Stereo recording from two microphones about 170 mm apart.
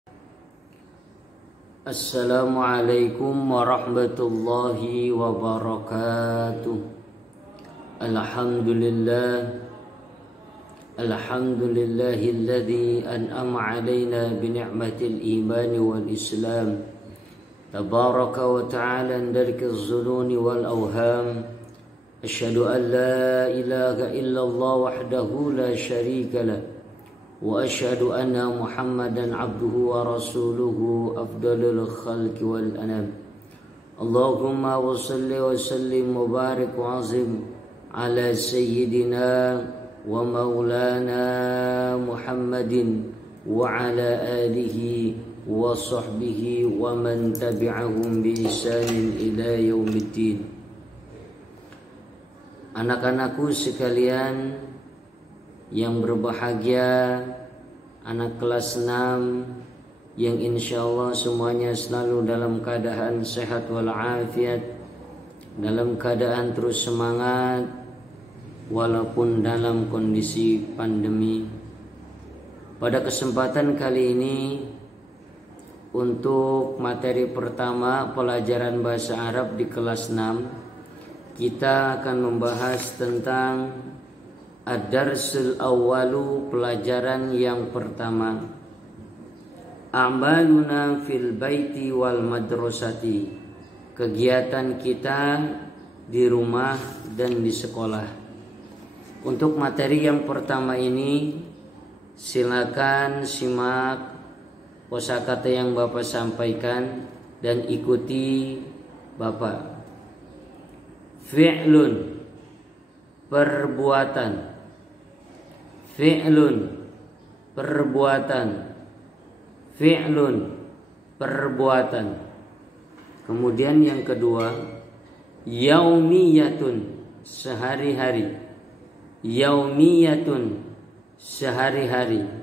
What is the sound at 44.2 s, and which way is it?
Mantra, 5° left (ahead or behind).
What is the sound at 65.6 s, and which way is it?
A man's voice, 5° left (ahead or behind).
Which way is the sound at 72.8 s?
10° left (ahead or behind).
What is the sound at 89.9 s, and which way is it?
A man's voice, 10° left (ahead or behind).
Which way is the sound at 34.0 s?
10° left (ahead or behind).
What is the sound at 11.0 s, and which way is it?
A man's voice, 5° left (ahead or behind).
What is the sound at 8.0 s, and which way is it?
A man's voice, 5° left (ahead or behind).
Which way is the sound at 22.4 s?
10° left (ahead or behind).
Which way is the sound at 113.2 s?
10° left (ahead or behind).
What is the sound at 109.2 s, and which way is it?
A man's voice, 5° left (ahead or behind).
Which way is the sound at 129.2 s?
10° left (ahead or behind).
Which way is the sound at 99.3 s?
10° left (ahead or behind).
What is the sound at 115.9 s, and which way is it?
A man's voice, 5° left (ahead or behind).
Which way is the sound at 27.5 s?
5° left (ahead or behind).